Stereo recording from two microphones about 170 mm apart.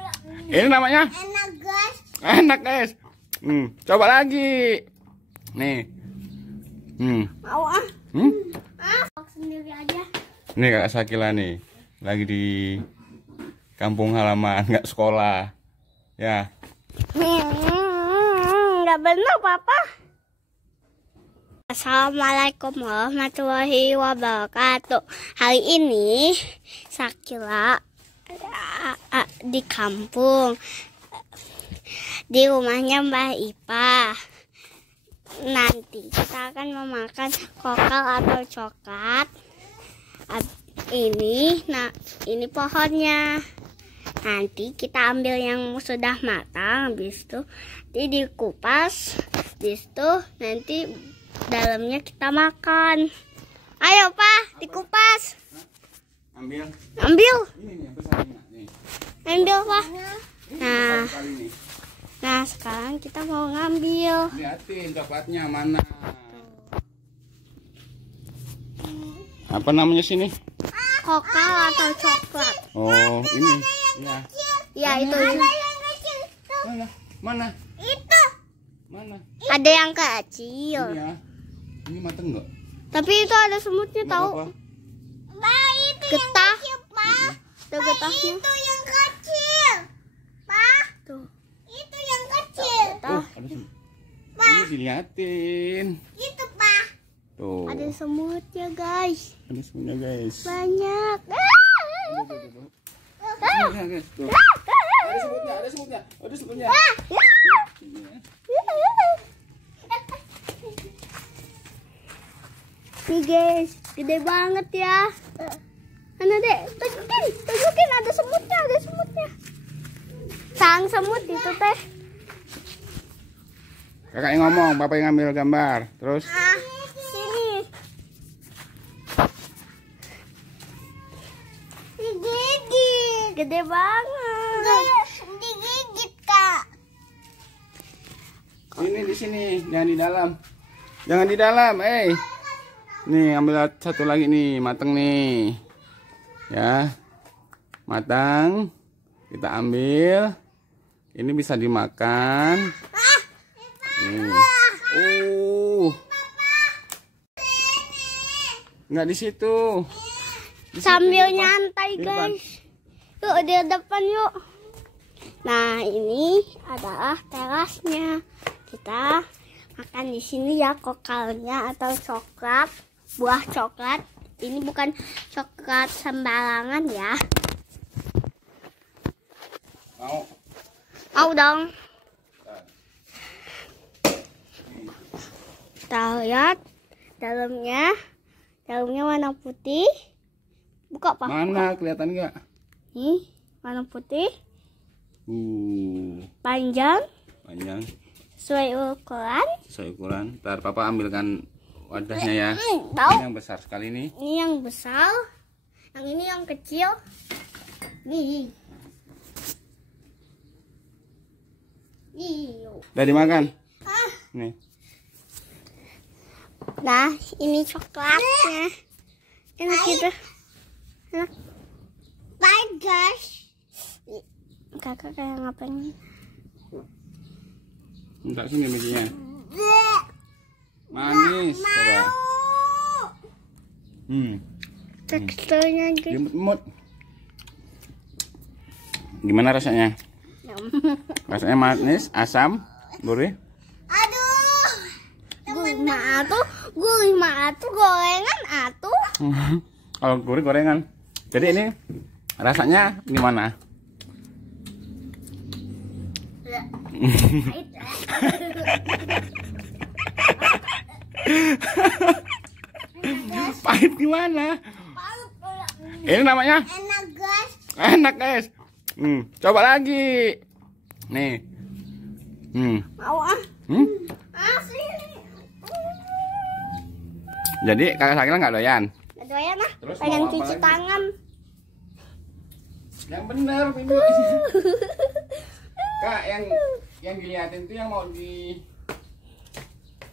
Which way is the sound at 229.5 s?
70° left (ahead or behind).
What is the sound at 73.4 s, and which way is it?
A child's voice, 25° right (ahead or behind).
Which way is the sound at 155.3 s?
15° right (ahead or behind).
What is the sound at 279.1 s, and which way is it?
Speech, 45° right (ahead or behind).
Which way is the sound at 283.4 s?
10° left (ahead or behind).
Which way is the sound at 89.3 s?
40° right (ahead or behind).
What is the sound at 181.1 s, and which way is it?
A woman's voice, 5° right (ahead or behind).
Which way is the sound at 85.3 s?
35° right (ahead or behind).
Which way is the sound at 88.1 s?
35° right (ahead or behind).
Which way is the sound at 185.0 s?
Centre (ahead or behind).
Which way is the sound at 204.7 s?
50° left (ahead or behind).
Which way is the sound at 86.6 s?
35° right (ahead or behind).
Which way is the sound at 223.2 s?
50° left (ahead or behind).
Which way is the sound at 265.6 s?
Centre (ahead or behind).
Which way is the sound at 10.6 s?
5° left (ahead or behind).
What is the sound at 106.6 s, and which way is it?
Speech, 5° left (ahead or behind).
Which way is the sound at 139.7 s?
35° left (ahead or behind).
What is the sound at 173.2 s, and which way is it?
Speech, 10° right (ahead or behind).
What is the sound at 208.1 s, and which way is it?
A child's voice, 90° left.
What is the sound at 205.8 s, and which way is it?
A child's voice, 70° left (ahead or behind).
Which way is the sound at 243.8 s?
65° right (ahead or behind).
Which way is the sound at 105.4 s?
40° left (ahead or behind).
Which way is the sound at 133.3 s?
Centre (ahead or behind).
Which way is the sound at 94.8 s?
45° left (ahead or behind).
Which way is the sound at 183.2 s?
Centre (ahead or behind).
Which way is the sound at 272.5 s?
Centre (ahead or behind).